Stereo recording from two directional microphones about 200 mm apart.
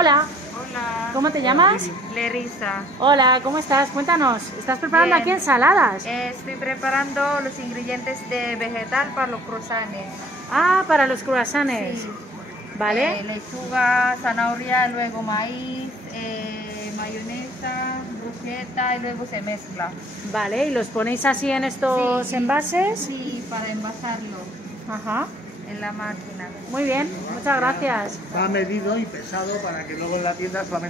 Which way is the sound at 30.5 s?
Centre (ahead or behind).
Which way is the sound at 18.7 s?
40° left (ahead or behind).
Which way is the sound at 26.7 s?
10° right (ahead or behind).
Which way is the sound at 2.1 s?
Centre (ahead or behind).